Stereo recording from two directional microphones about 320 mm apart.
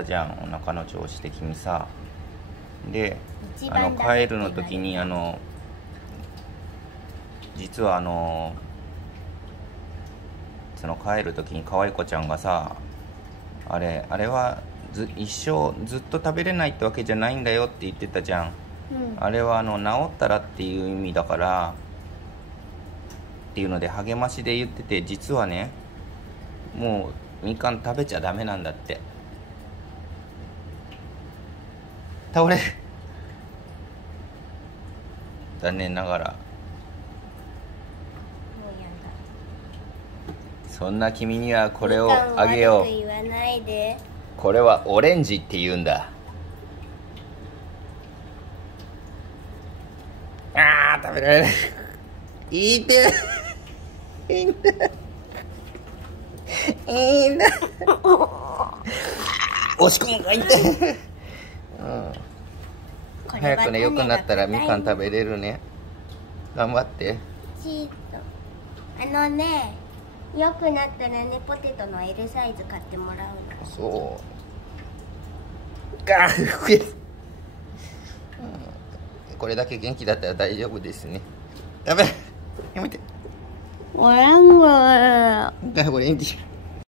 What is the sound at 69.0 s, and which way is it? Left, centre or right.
A woman's voice, left.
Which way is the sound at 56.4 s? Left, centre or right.
Centre.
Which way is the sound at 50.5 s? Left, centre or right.
Centre.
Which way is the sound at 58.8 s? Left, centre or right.
Centre.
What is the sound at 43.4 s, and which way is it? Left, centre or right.
Speech, left.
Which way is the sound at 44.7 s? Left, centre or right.
Centre.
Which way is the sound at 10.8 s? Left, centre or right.
Centre.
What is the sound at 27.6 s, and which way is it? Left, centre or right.
Speech, centre.